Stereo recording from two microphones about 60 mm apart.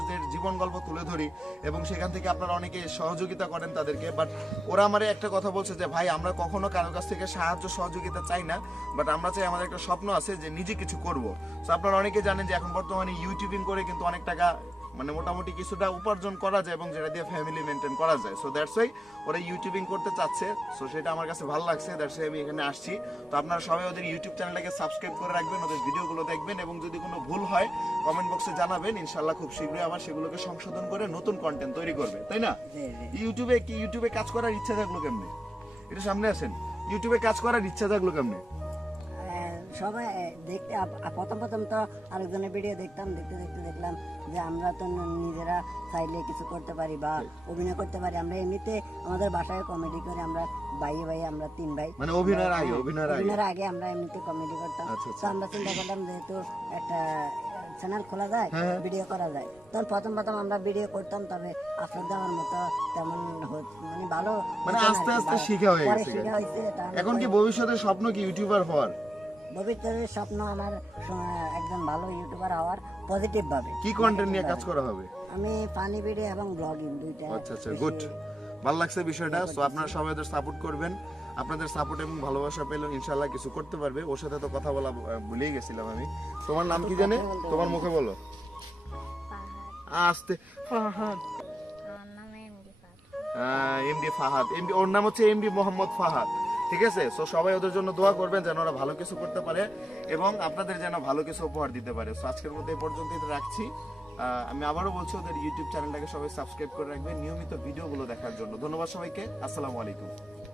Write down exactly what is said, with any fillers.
জীবন গল্প তুলে ধরি এবং সেখান থেকে আপনারা অনেকে সহযোগিতা করেন তাদেরকে। বাট ওরা আমারে একটা কথা বলছে যে ভাই আমরা কখনো কারো কাছ থেকে সাহায্য সহযোগিতা চাই না, বাট আমরা চাই আমাদের একটা স্বপ্ন আছে যে নিজে কিছু করব। তো আপনারা অনেকে জানেন যে এখন বর্তমানে ইউটিউবিং করে কিন্তু অনেক টাকা মানে মোটামুটি কিছুটা উপার্জন করা যায় এবং যেটা দিয়ে ফ্যামিলি মেনটেন করা যায়। সো দ্যাটস ওয়াই ওরা ইউটিউবিং করতে চাচ্ছে, সো সেটা আমার কাছে ভালো লাগছে, দ্যাটস ওয়াই আমি এখানে আসছি। তো আপনারা সবাই ওদের ইউটিউব চ্যানেলটাকে সাবস্ক্রাইব করে রাখবেন, ওদের ভিডিওগুলো দেখবেন এবং যদি কোনো ভুল হয় কমেন্ট বক্সে জানাবেন, ইনশাআল্লাহ খুব শীঘ্রই আবার সেগুলোকে সংশোধন করে নতুন কন্টেন্ট তৈরি করবে, তাই না? ইউটিউবে কি ইউটিউবে কাজ করার ইচ্ছা থাকলো কেমনে? এটা সামনে আসেন, ইউটিউবে কাজ করার ইচ্ছা থাকলো কেমনে? সবাই দেখতে প্রথম প্রথম তো আরেকজনের ভিডিও দেখতাম, দেখতে দেখতে দেখলাম যে আমরা তো নিজেরা চাইলে কিছু করতে পারি বা অভিনয় করতে পারি। আমরা এমনিতে আমাদের বাসায় কমেডি করে, আমরা ভাই ভাই আমরা তিন ভাই মানে অভিনয়ের আগে অভিনয়ের আগে আমরা এমনিতে কমেডি করতাম। তো আমরা চিন্তা করলাম যেহেতু একটা চ্যানেল খোলা যায়, ভিডিও করা যায়, তখন প্রথম প্রথম আমরা ভিডিও করতাম, তবে আফরাদ দেওয়ার মতো তেমন মানে ভালো মানে আস্তে আস্তে শিখা হয়ে গেছে। এখন কি ভবিষ্যতের স্বপ্ন কি ইউটিউবার হওয়ার? ভবিষ্যতের স্বপ্ন আমার একজন ভালো ইউটিউবার হওয়ার, পজিটিভ ভাবে। কি কন্টেন্ট নিয়ে কাজ করা হবে? আমি ফানি ভিডিও এবং ব্লগিং দুইটা। আচ্ছা আচ্ছা, গুড, ভালো লাগছে বিষয়টা। সো আপনারা সবাই ওদের সাপোর্ট করবেন, আপনাদের সাপোর্ট এবং ভালোবাসা পেলে ইনশাআল্লাহ কিছু করতে পারবে। ওর সাথে তো কথা বলা ভুলেই গেছিলাম আমি। তোমার নাম কি জানে? তোমার মুখে বলো আস্তে। ফাহাদ। আমার নাম MD Fahad. MD Fahad, MD ওর নাম হচ্ছে এমডি মোহাম্মদ ফাহাদ, ঠিক আছে? সো সবাই ওদের জন্য দোয়া করবেন যেন ওরা ভালো কিছু করতে পারে এবং আপনাদের যেন ভালো কিছু উপহার দিতে পারে। সো আজকের মধ্যে এই পর্যন্তই রাখছি। আমি আবারও বলছি ওদের ইউটিউব চ্যানেলটাকে সবাই সাবস্ক্রাইব করে রাখবেন নিয়মিত ভিডিওগুলো দেখার জন্য। ধন্যবাদ সবাইকে, আসসালামু আলাইকুম।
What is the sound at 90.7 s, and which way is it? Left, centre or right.
Speech, centre.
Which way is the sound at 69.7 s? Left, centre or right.
Right.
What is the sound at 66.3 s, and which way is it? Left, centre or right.
Speech, right.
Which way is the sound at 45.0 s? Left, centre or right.
Right.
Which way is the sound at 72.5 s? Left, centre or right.
Right.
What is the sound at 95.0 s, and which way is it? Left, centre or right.
A man's voice, centre.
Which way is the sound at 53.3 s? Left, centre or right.
Right.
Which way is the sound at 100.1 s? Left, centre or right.
Centre.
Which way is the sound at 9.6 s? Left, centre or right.
Centre.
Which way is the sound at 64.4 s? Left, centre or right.
Centre.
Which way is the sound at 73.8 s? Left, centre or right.
Centre.